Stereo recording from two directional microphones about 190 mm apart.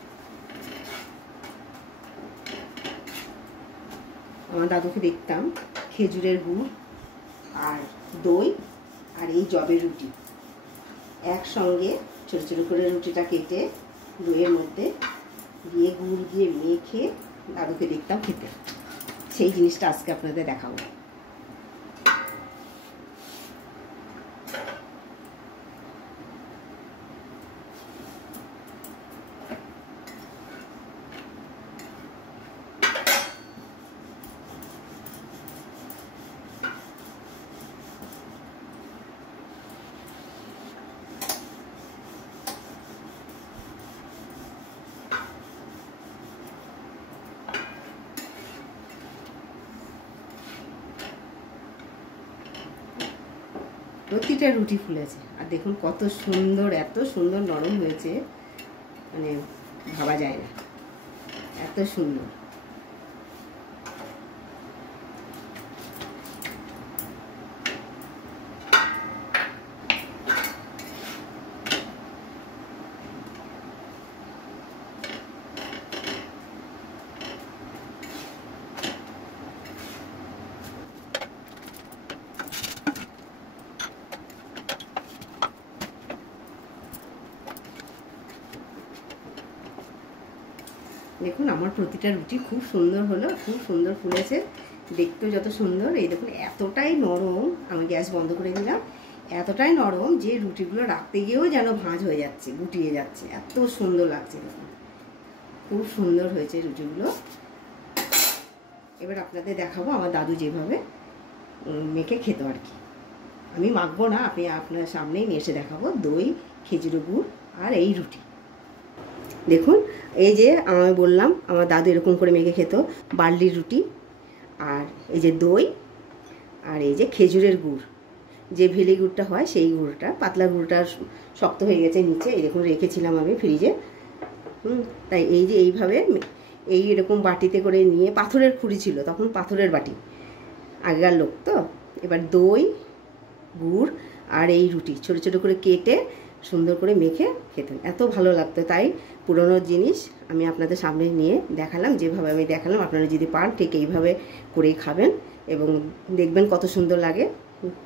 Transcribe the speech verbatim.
আমার দাদুকে দেখতাম খেজুরের গুড় আর দই আর এই জবের রুটি একসঙ্গে ছোটো ছোটো করে রুটিটা কেটে দইয়ের মধ্যে দিয়ে গুড় দিয়ে মেখে দাদুকে দেখতাম খেতে। সেই জিনিসটা আজকে আপনাদের দেখাবো। প্রতিটা রুটি ফুলেছে আর দেখুন কত সুন্দর, এত সুন্দর নরম হয়েছে, মানে ভাবা যায় না, এত সুন্দর। দেখুন আমার প্রতিটা রুটি খুব সুন্দর হলো, খুব সুন্দর ফুলেছে, দেখতেও যত সুন্দর। এই দেখুন এতটাই নরম, আমি গ্যাস বন্ধ করে দিলাম, এতটাই নরম যে রুটিগুলো রাখতে গিয়েও যেন ভাঁজ হয়ে যাচ্ছে, গুটিয়ে যাচ্ছে, এত সুন্দর লাগছে। দেখুন খুব সুন্দর হয়েছে রুটিগুলো। এবার আপনাদের দেখাবো আমার দাদু যেভাবে মেখে খেত আর কি। আমি মাখবো না, আপনি আপনার সামনেই নিয়ে এসে দেখাবো দই, খেজুর গুড় আর এই রুটি। দেখুন এই যে আমি বললাম আমার দাদু এরকম করে মেখে খেত, বার্লির রুটি আর এই যে দই আর এই যে খেজুরের গুড়, যে ভেলি গুড়টা হয় সেই গুড়টা, পাতলা গুড়টা শক্ত হয়ে গেছে নিচে, এই দেখুন রেখেছিলাম আমি ফ্রিজে। হুম তাই এই যে এইভাবে এই এরকম বাটিতে করে নিয়ে, পাথরের খুঁড়ি ছিল তখন, পাথরের বাটি, আগেকার লোক তো। এবার দই, গুড় আর এই রুটি ছোটো ছোটো করে কেটে সুন্দর করে মেখে খেতেন, এত ভালো লাগতো। তাই পুরনো জিনিস আমি আপনাদের সামনে নিয়ে দেখালাম, যেভাবে আমি দেখালাম আপনারা যদি পান ঠিক এইভাবে করেই খাবেন এবং দেখবেন কত সুন্দর লাগে।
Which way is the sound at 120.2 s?
60° right (ahead or behind).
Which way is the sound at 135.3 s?
60° right (ahead or behind).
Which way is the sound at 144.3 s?
65° right (ahead or behind).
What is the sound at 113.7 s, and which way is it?
Speech, 40° left (ahead or behind).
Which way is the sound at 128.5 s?
65° right (ahead or behind).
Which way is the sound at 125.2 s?
65° right (ahead or behind).